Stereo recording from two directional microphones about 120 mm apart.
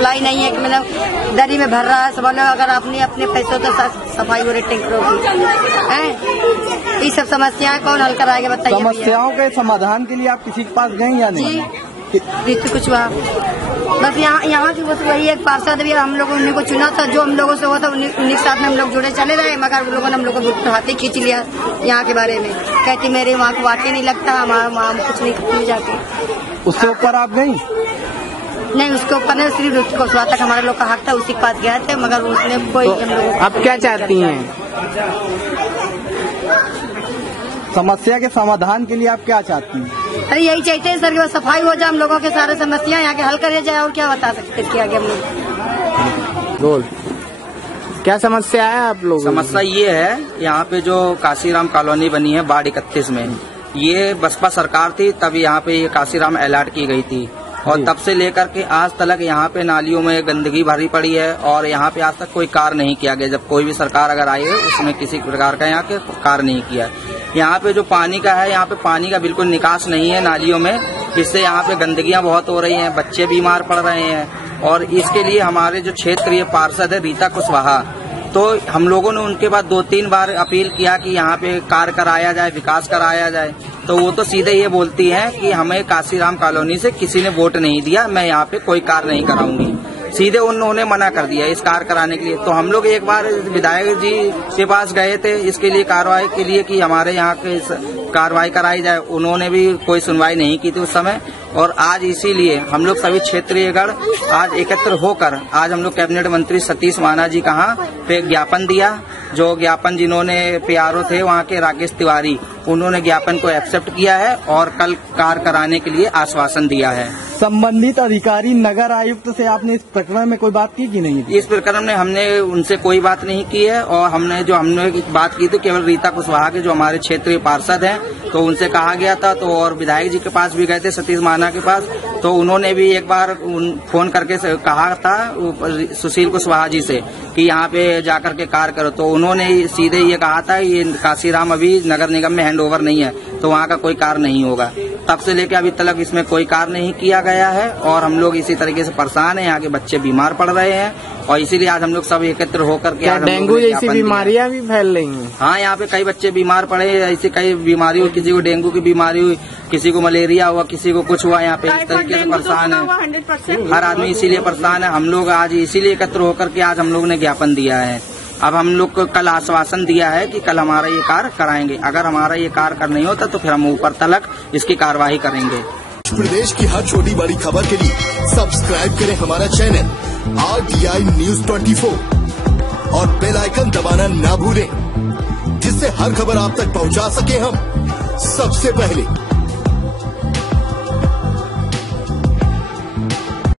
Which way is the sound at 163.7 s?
Centre (ahead or behind).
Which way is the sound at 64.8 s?
5° left (ahead or behind).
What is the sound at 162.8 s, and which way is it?
Speech, 45° left (ahead or behind).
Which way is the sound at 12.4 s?
Centre (ahead or behind).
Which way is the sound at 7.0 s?
5° left (ahead or behind).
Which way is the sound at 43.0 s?
5° left (ahead or behind).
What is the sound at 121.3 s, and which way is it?
A man's voice, centre (ahead or behind).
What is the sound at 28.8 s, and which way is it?
A woman's voice, 5° left (ahead or behind).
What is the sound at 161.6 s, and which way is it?
Speech, 45° left (ahead or behind).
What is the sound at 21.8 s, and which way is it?
A woman's voice, 5° left (ahead or behind).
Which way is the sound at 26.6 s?
35° right (ahead or behind).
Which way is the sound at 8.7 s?
40° right (ahead or behind).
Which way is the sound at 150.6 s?
Centre (ahead or behind).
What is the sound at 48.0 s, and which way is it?
A man's voice, centre (ahead or behind).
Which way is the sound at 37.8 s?
40° right (ahead or behind).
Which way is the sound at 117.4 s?
45° right (ahead or behind).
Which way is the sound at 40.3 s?
5° left (ahead or behind).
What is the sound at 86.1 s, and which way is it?
A man's voice, centre (ahead or behind).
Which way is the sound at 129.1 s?
Centre (ahead or behind).